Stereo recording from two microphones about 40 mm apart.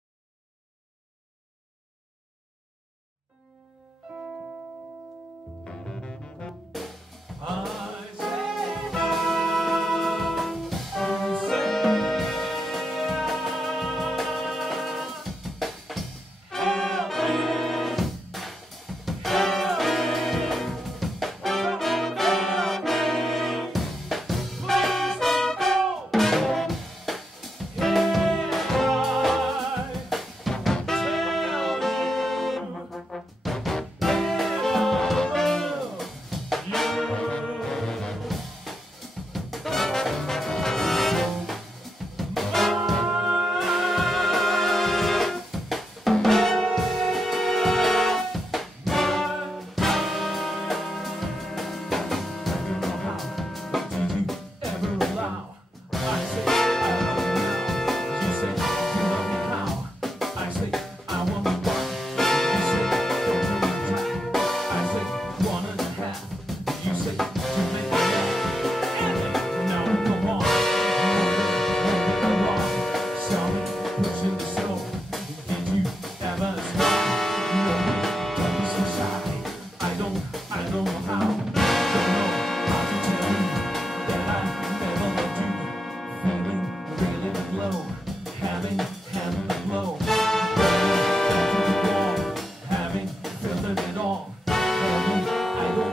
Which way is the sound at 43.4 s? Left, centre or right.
Centre.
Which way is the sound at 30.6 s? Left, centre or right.
Centre.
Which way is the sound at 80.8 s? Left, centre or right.
Centre.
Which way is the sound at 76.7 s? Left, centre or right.
Centre.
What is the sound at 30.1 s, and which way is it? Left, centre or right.
Drum kit, centre.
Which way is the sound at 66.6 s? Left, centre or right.
Centre.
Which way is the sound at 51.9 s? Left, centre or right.
Centre.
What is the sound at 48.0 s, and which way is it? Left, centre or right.
Music, centre.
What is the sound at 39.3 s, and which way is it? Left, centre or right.
Brass instrument, centre.